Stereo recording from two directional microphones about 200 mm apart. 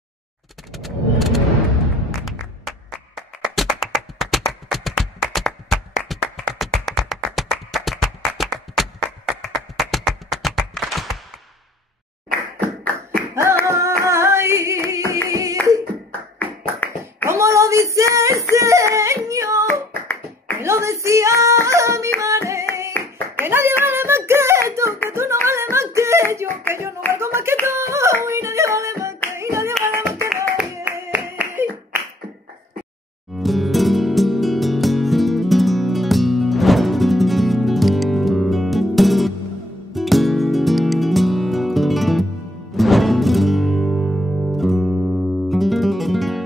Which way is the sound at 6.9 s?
Centre (ahead or behind).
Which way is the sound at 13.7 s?
15° right (ahead or behind).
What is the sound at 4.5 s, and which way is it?
Music, centre (ahead or behind).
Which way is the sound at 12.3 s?
5° left (ahead or behind).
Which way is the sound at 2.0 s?
Centre (ahead or behind).